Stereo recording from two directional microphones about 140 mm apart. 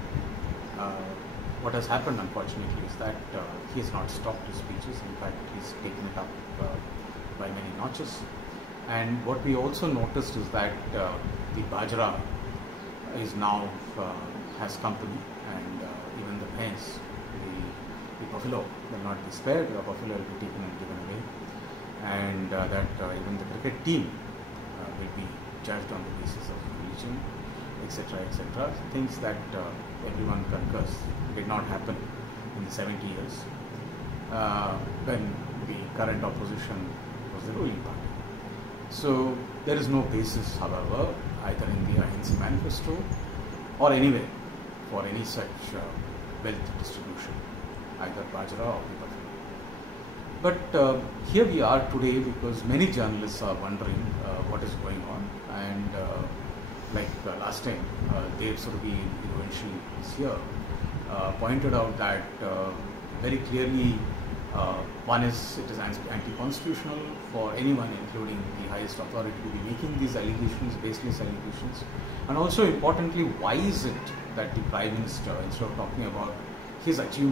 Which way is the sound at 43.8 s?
25° right (ahead or behind).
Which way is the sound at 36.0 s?
25° right (ahead or behind).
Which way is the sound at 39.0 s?
30° right (ahead or behind).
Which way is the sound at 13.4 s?
25° right (ahead or behind).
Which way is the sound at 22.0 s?
30° right (ahead or behind).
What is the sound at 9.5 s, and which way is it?
Speech, 25° right (ahead or behind).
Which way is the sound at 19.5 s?
30° right (ahead or behind).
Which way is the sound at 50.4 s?
25° right (ahead or behind).